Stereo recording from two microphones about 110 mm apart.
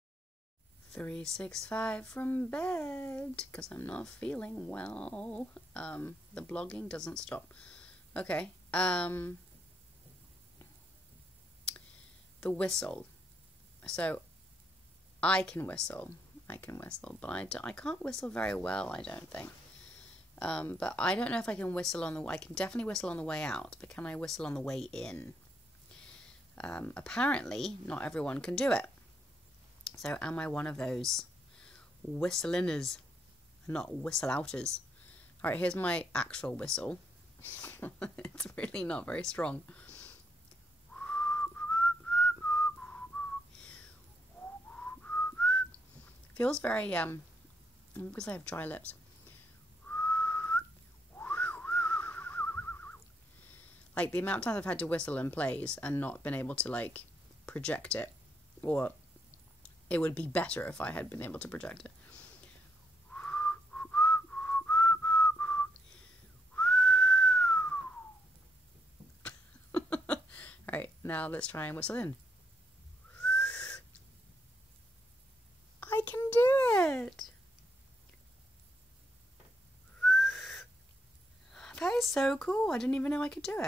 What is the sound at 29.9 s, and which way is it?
Speech, 5° left (ahead or behind).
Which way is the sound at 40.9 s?
15° left (ahead or behind).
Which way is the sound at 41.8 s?
10° left (ahead or behind).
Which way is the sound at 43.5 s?
10° left (ahead or behind).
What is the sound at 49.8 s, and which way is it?
Whistling, 15° left (ahead or behind).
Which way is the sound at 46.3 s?
10° left (ahead or behind).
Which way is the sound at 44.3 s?
15° left (ahead or behind).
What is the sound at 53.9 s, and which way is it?
Speech, 10° left (ahead or behind).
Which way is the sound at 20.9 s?
10° left (ahead or behind).